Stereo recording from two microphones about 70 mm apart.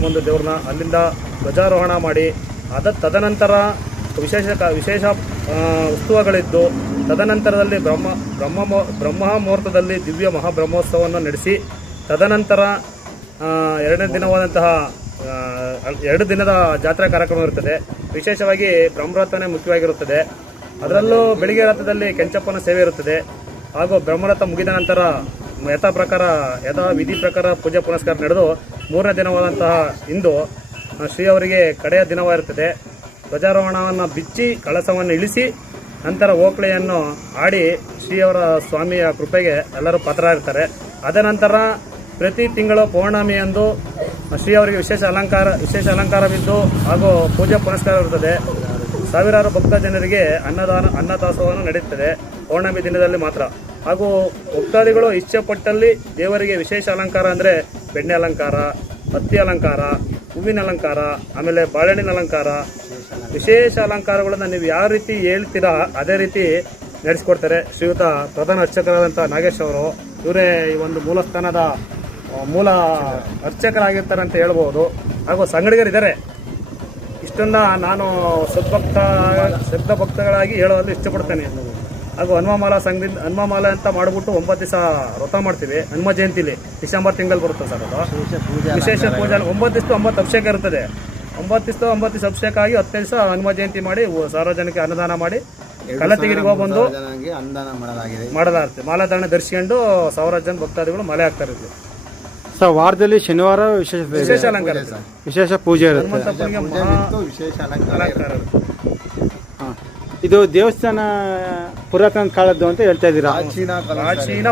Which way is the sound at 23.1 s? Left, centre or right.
Right.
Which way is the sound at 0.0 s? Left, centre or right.
Right.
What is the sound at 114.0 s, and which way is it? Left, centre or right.
A man's voice, right.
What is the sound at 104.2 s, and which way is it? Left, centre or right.
A man's voice, right.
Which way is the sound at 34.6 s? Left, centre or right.
Centre.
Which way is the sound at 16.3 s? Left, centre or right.
Right.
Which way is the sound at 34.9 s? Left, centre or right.
Right.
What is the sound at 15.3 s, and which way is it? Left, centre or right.
Speech, centre.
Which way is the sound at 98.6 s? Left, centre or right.
Right.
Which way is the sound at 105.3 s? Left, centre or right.
Centre.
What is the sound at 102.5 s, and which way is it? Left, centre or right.
Speech, centre.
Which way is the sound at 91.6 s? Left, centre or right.
Right.